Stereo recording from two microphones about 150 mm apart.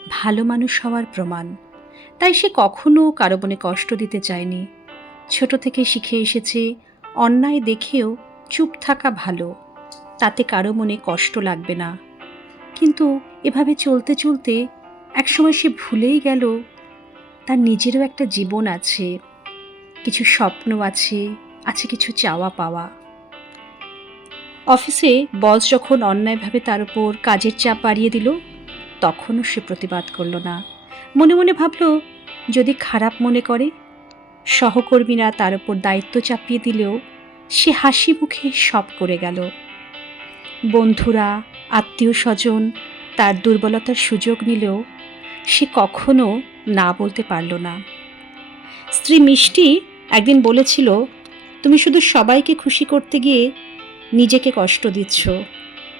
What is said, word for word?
ভালো মানুষ হওয়ার প্রমাণ। তাই সে কখনো কারো মনে কষ্ট দিতে চায়নি। ছোট থেকে শিখে এসেছে অন্যায় দেখেও চুপ থাকা ভালো, তাতে কারো মনে কষ্ট লাগবে না। কিন্তু এভাবে চলতে চলতে একসময় সে ভুলেই গেল তার নিজেরও একটা জীবন আছে, কিছু স্বপ্ন আছে, আছে কিছু চাওয়া পাওয়া। অফিসে বস যখন অন্যায়ভাবে তার উপর কাজের চাপ বাড়িয়ে দিল, তখনও সে প্রতিবাদ করল না। মনে মনে ভাবল, যদি খারাপ মনে করে। সহকর্মীরা তার উপর দায়িত্ব চাপিয়ে দিলেও সে হাসি মুখে সব করে গেল। বন্ধুরা, আত্মীয় স্বজন তার দুর্বলতার সুযোগ নিলেও সে কখনো না বলতে পারল না। স্ত্রী মিষ্টি একদিন বলেছিল, তুমি শুধু সবাইকে খুশি করতে গিয়ে নিজেকে কষ্ট দিচ্ছ।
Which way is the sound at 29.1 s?
10° right (ahead or behind).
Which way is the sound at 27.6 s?
35° right (ahead or behind).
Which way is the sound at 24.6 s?
45° right (ahead or behind).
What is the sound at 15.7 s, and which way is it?
Speech, 10° right (ahead or behind).